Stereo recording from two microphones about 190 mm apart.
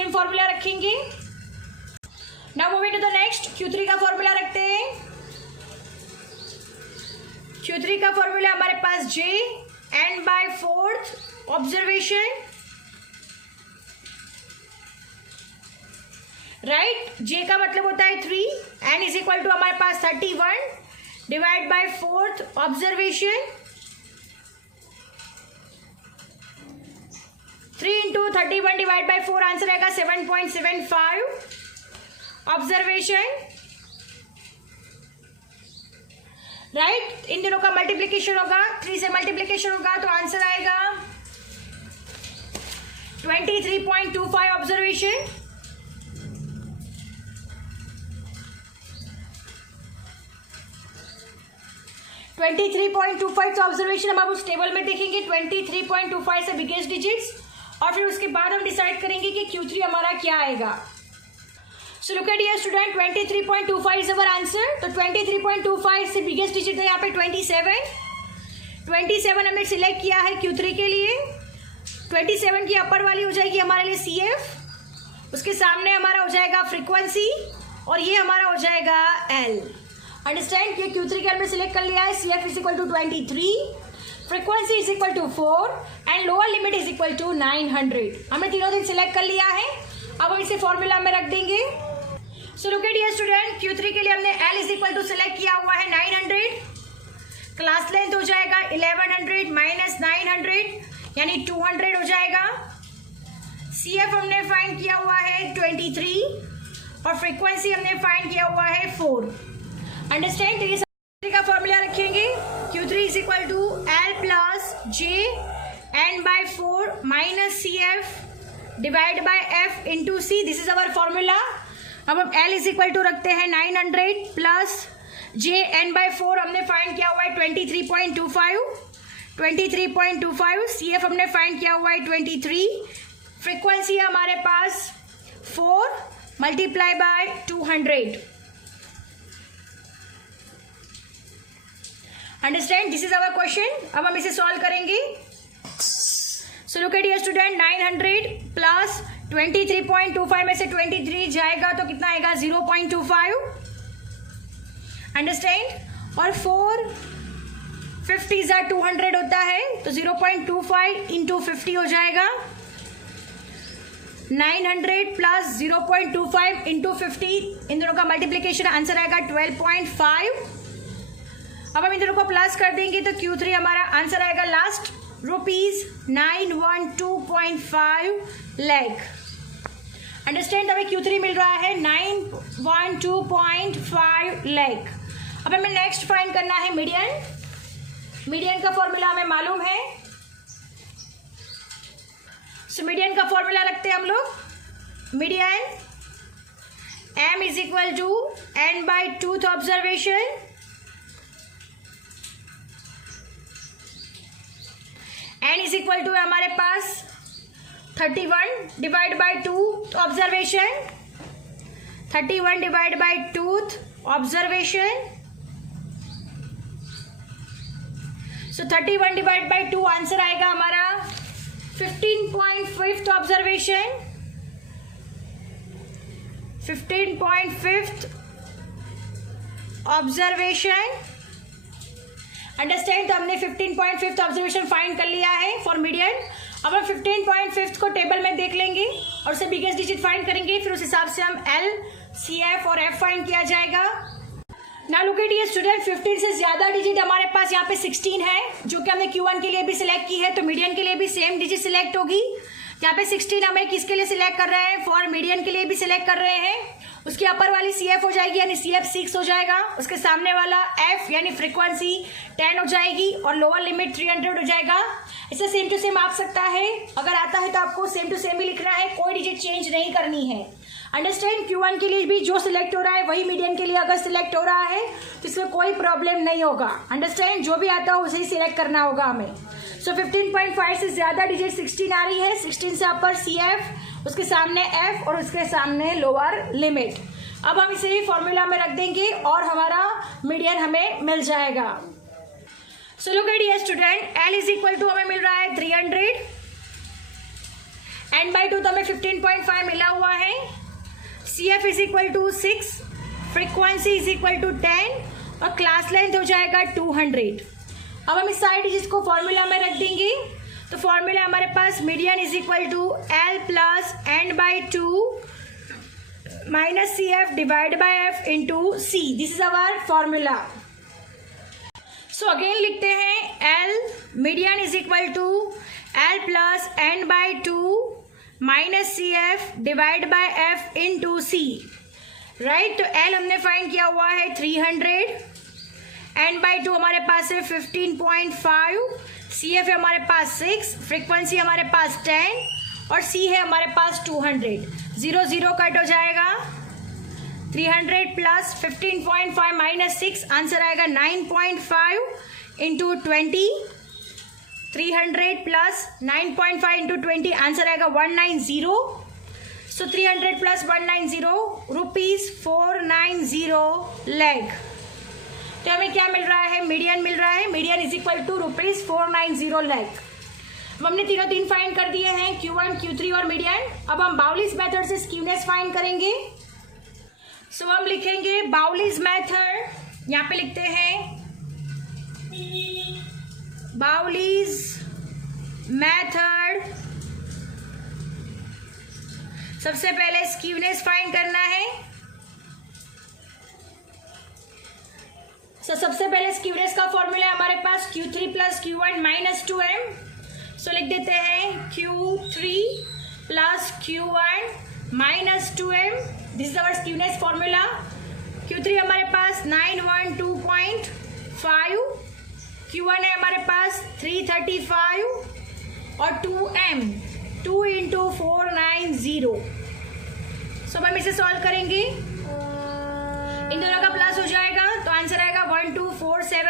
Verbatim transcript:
Same formula रखेंगे। Now moving to the next, Q three का formula रखते हैं। क्यू थ्री का फॉर्मूला हमारे पास जे N by fourth observation, right. जे का मतलब होता है three, N is equal to हमारे पास thirty one divide by fourth observation, three into thirty one divide by four, answer आएगा seven point seven five observation, right. इन दोनों का multiplication होगा, three से मल्टीप्लीकेशन होगा तो आंसर आएगा twenty three point two five observation, twenty three point two five का observation हम अब उस टेबल में देखेंगे, twenty three point two five से बिगेस्ट डिजिट्स, और फिर उसके बाद हम डिसाइड करेंगे कि क्यू थ्री हमारा क्या आएगा। So look at here student, twenty three point two five is our answer. तो twenty three point two five से बिगेस्ट डिजिट है यहाँ पे ट्वेंटी सेवन, ट्वेंटी सेवन हमने सिलेक्ट किया है क्यू थ्री के लिए। ट्वेंटी सेवन की अपर वाली हो जाएगी हमारे लिए सी एफ, उसके सामने हमारा हो जाएगा फ्रीक्वेंसी, और ये हमारा हो जाएगा एल। अंडरस्टैंड, ये क्यू थ्री के हमने सिलेक्ट कर लिया है। C F is equal to twenty three, frequency is equal to four and lower limit is equal to nine hundred. हमने तीनों दिन सिलेक्ट कर लिया है, अब हम इसे फॉर्मूला में रख देंगे। So look at here student, Q three के लिए हमने L is equal to select किया हुआ है नाइन हंड्रेड, क्लास लेंथ हो जाएगा eleven hundred minus nine hundred यानी टू हंड्रेड हो जाएगा। सी एफ हमने फाइंड किया हुआ है ट्वेंटी थ्री और फ्रीक्वेंसी हमने फाइंड किया हुआ है फोर। अंडरस्टैंड, ये सब का फॉर्मूला रखेंगे। Q three is equal to L plus J N by four minus C F divide by F into C, this is our formula. अब हम L इज इक्वल टू रखते हैं nine hundred plus J N by four हमने find किया हुआ है twenty three point two five, twenty three point two five, C F हमने find किया हुआ है ट्वेंटी थ्री, फ्रीक्वेंसी है हमारे पास four multiply by two hundred. Understand, this is our question. अब हम इसे सॉल्व करेंगे। So look at here student, nine hundred plus twenty three point two five में से ट्वेंटी थ्री जाएगा तो कितना आएगा zero point two five. Understand, और फोर फिफ्टी ज़ा टू हंड्रेड होता है तो zero point two five into fifty हो जाएगा nine hundred plus zero point two five into fifty, इन दोनों का मल्टीप्लीकेशन आंसर आएगा ट्वेल्व पॉइंट फाइव। अब हम इन दोनों को प्लस कर देंगे तो क्यू थ्री हमारा आंसर आएगा last rupees nine one two point five lakh. Understand, हमें क्यू थ्री मिल रहा है nine one two point five lakh. अब हमें नेक्स्ट फाइंड करना है मीडियन। मीडियन का फॉर्मूला हमें मालूम है, सो मीडियन का फॉर्मूला रखते हैं हम लोग। Median m is equal to N by tooth observation, n is equal to हमारे पास thirty one divide by tooth observation, thirty one divide by tooth observation, so thirty one divide by two answer आएगा हमारा fifteen point fifth observation, fifteen point fifth observation. Understand. तो हमने fifteen point fifth observation find कर लिया है for median. अब हम fifteen point fifth को टेबल में देख लेंगे और उससे बिगेस्ट डिजिट फाइंड करेंगे, फिर उस हिसाब से हम एल, सी एफ और एफ फाइंड किया जाएगा। नाउ लुक एट ये स्टूडेंट, फिफ्टीन से ज्यादा डिजिट हमारे पास यहाँ पे सिक्सटीन है, जो कि हमने क्यू वन के लिए भी सिलेक्ट की है, तो मीडियन के लिए भी सेम डिजिट सिलेक्ट होगी। यहाँ पे सिक्सटीन हमें किसके लिए सिलेक्ट कर रहे हैं, फॉर मीडियन के लिए भी सिलेक्ट कर रहे हैं। उसकी अपर वाली सी एफ हो जाएगी यानी सी एफ सिक्स हो जाएगा, उसके सामने वाला एफ यानी फ्रीक्वेंसी टेन हो जाएगी और लोअर लिमिट थ्री हंड्रेड हो जाएगा। इससे सेम टू सेम आ सकता है, अगर आता है तो आपको सेम टू सेम ही लिखना है, कोई डिजिट चेंज नहीं करनी है। अंडरस्टैंड। क्यू वन के लिए भी जो सिलेक्ट हो रहा है वही मीडियन के लिए अगर सिलेक्ट हो रहा है तो इसमें कोई प्रॉब्लम नहीं होगा। अंडरस्टैंड। जो भी आता हो उसे ही सिलेक्ट करना होगा हमें। सो फिफ्टीन पॉइंट फाइव से ज्यादा डिजिट सिक्सटीन आ रही है, सिक्सटीन से अपर सी एफ, उसके सामने एफ और उसके सामने लोअर लिमिट। अब हम इसे ही फॉर्मूला में रख देंगे और हमारा मीडियन हमें मिल जाएगा। So look at here student, L is equal to हमें मिल रहा है three hundred, N by two तो हमें फिफ्टीन पॉइंट फाइव मिला हुआ है, C F is equal to six, frequency is equal to ten और क्लास लेंथ हो जाएगा टू हंड्रेड। अब हम इस सारे डिजिट को फॉर्मूला में रख देंगे, तो फॉर्मूला हमारे पास median is equal to L plus N by two minus C F divide by F into C. This is our formula. So again लिखते हैं L median is equal to L plus N by two minus C F divide by F into C. Right. तो L हमने find किया हुआ है three hundred, N by two हमारे पास है fifteen point five, C F है हमारे पास six, frequency हमारे पास टेन और सी है हमारे पास two hundred. Zero zero cut हो जाएगा, three hundred plus fifteen point five minus six, answer आएगा nine point five into twenty, three hundred plus nine point five into twenty, answer आएगा one nine zero. So three hundred plus one nine zero rupees four nine zero lakh. तो हमें क्या मिल रहा है, median मिल रहा है, median is equal to rupees four nine zero lakh. अब हमने तीनों तीन फाइंड कर दिए हैं, क्यू वन, क्यू थ्री और मीडियन। अब हम बाउलिस मेथड से स्क्यूनेस फाइंड करेंगे। सो so, हम लिखेंगे बाउलिस मेथड, यहाँ पे लिखते हैं बाउलिस मेथड। सबसे पहले स्क्यूनेस फाइंड करना है। सो so, सबसे पहले स्क्यूनेस का फॉर्मूला है हमारे पास Q three plus Q one minus two M. सो लिख देते हैं Q three plus Q one minus two M. This is our skewness formula. Q three हमारे पास nine one two point five, Q one है हमारे पास three thirty five और to M, two into four nine zero. सो हम इसे solve करेंगे, इन दोनों का plus हो जाएगा तो आंसर आएगा वन टू फोर सेवन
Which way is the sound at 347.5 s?
45° right (ahead or behind).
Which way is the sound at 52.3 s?
20° right (ahead or behind).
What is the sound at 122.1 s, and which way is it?
A woman's voice, 50° right (ahead or behind).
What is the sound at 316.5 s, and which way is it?
A woman's voice, 40° right (ahead or behind).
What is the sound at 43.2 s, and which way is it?
A woman's voice, 40° right (ahead or behind).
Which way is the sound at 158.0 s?
50° right (ahead or behind).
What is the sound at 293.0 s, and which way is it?
A woman's voice, 35° right (ahead or behind).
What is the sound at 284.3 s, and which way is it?
A woman's voice, 25° right (ahead or behind).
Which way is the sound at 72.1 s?
35° right (ahead or behind).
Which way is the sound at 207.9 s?
45° right (ahead or behind).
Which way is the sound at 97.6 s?
50° right (ahead or behind).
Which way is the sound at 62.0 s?
35° right (ahead or behind).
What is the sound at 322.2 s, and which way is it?
A woman's voice, 35° right (ahead or behind).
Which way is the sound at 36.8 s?
25° right (ahead or behind).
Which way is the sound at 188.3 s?
25° right (ahead or behind).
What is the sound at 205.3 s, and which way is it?
A woman's voice, 45° right (ahead or behind).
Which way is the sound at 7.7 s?
40° right (ahead or behind).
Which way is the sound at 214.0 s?
50° right (ahead or behind).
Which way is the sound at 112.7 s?
45° right (ahead or behind).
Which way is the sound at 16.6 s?
35° right (ahead or behind).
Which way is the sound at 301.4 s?
45° right (ahead or behind).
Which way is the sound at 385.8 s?
50° right (ahead or behind).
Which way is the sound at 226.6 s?
45° right (ahead or behind).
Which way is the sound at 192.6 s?
40° right (ahead or behind).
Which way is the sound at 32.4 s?
40° right (ahead or behind).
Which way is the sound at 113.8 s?
45° right (ahead or behind).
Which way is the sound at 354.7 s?
45° right (ahead or behind).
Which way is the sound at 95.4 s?
50° right (ahead or behind).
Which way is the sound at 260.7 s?
40° right (ahead or behind).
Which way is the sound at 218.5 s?
45° right (ahead or behind).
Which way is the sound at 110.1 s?
30° right (ahead or behind).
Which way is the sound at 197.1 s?
45° right (ahead or behind).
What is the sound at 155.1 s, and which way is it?
A woman's voice, 55° right (ahead or behind).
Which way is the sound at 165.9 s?
50° right (ahead or behind).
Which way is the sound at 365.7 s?
35° right (ahead or behind).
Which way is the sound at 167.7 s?
55° right (ahead or behind).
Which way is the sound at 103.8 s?
50° right (ahead or behind).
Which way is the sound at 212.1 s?
45° right (ahead or behind).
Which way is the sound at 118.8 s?
50° right (ahead or behind).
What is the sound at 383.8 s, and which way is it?
A woman's voice, 50° right (ahead or behind).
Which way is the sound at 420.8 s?
45° right (ahead or behind).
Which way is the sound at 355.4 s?
45° right (ahead or behind).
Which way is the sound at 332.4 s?
35° right (ahead or behind).